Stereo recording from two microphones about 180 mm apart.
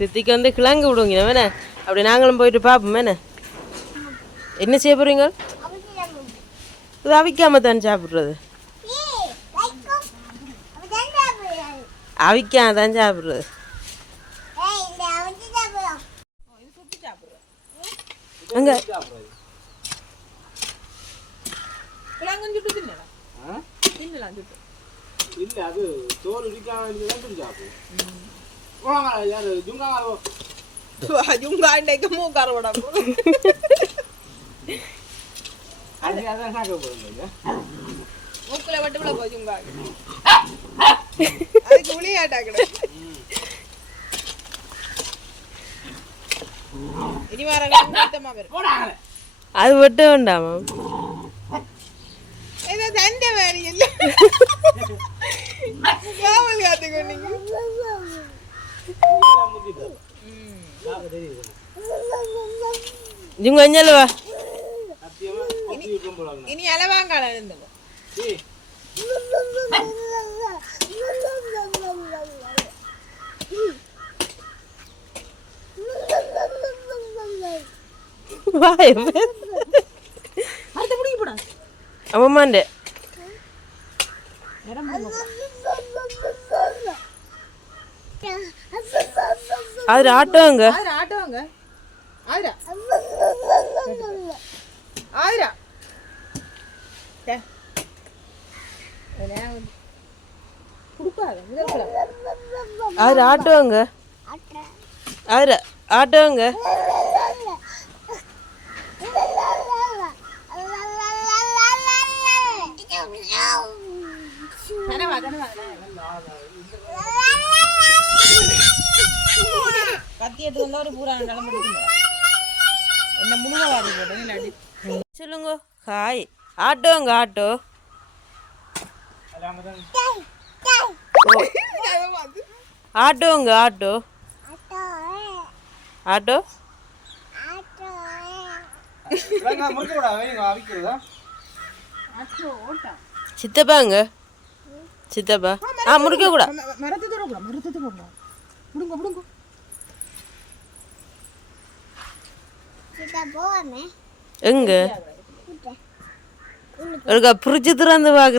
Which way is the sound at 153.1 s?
30° right (ahead or behind).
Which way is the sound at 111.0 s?
10° left (ahead or behind).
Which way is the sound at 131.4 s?
80° right.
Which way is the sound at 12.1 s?
5° right (ahead or behind).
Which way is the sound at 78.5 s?
5° left (ahead or behind).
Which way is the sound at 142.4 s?
40° right (ahead or behind).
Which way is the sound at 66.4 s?
70° right (ahead or behind).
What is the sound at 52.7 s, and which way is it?
Speech, 65° right (ahead or behind).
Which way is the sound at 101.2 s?
45° left (ahead or behind).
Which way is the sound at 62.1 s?
35° right (ahead or behind).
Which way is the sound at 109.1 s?
Centre (ahead or behind).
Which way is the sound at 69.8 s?
35° right (ahead or behind).